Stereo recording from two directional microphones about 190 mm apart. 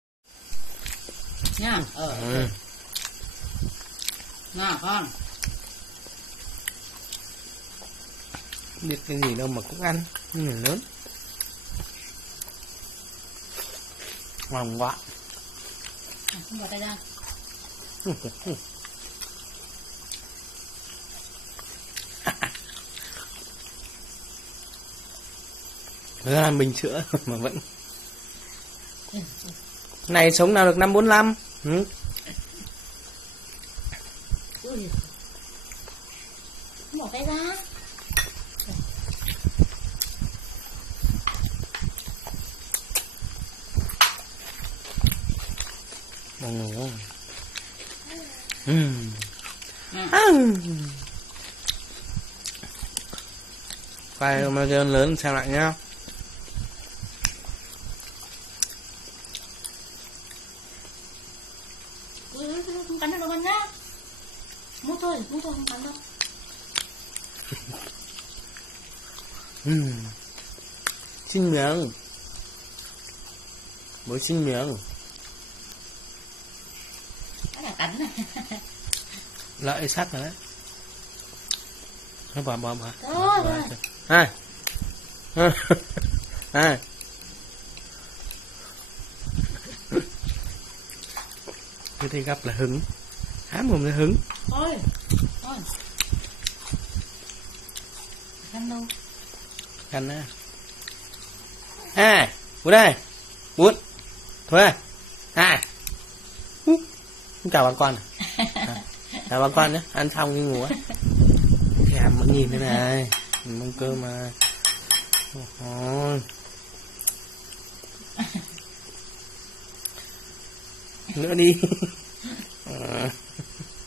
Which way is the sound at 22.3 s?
Centre (ahead or behind).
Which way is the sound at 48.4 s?
5° left (ahead or behind).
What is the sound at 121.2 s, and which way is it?
Speech, 10° left (ahead or behind).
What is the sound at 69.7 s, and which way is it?
Speech, 10° left (ahead or behind).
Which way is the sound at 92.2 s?
10° right (ahead or behind).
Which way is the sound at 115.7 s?
10° left (ahead or behind).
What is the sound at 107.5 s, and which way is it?
Speech, 15° left (ahead or behind).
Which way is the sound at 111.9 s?
10° left (ahead or behind).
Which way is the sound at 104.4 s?
10° left (ahead or behind).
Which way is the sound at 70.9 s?
15° left (ahead or behind).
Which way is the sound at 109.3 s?
10° left (ahead or behind).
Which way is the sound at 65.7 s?
5° left (ahead or behind).